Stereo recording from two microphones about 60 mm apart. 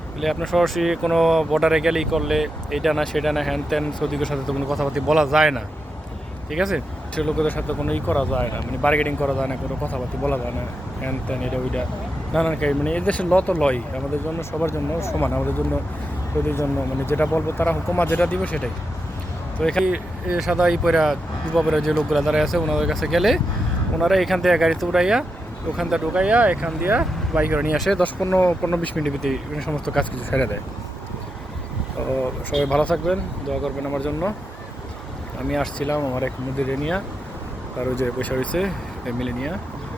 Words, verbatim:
বলে আপনার সরাসরি কোনো বর্ডারে গেলেই করলে এইটা না সেটা না হ্যান ত্যান সৌদিকের সাথে তো কোনো কথাবার্তা বলা যায় না, ঠিক আছে? সে লোকেদের সাথে কোনো ই করা যায় না, মানে বার্গেনিং করা যায় না, কোনো কথাবার্তা বলা যায় না, হ্যান ত্যান এটা ওইটা নানান কাজ। মানে এই দেশের ল তো লই, আমাদের জন্য সবার জন্য সমান, আমাদের জন্য ওদের জন্য মানে যেটা বলবো তারা হুকুমা যেটা দিব সেটাই। তো এখানে সাদা ই পয়রা যুবকেরা যে লোকগুলো দাঁড়ায় আছে ওনাদের কাছে গেলে ওনারা এখান থেকে গাড়িতে উড়াইয়া ওখান থেকে ঢুকাইয়া এখান দিয়া বাইক করে নিয়ে আসে, দশ পনেরো পনেরো বিশ মিনিটের ভিতরে সমস্ত কাজ কিছু ছেড়ে দেয়। তো সবাই ভালো থাকবেন, দোয়া করবেন আমার জন্য। আমি আসছিলাম আমার এক মুদিরে নিয়া, তার ওই যে পয়সা রয়েছে ফ্যামিলি নিয়ে,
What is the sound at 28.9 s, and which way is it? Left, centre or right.
Speech, centre.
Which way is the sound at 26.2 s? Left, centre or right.
Centre.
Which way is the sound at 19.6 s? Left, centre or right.
Centre.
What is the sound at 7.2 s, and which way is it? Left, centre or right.
Speech, centre.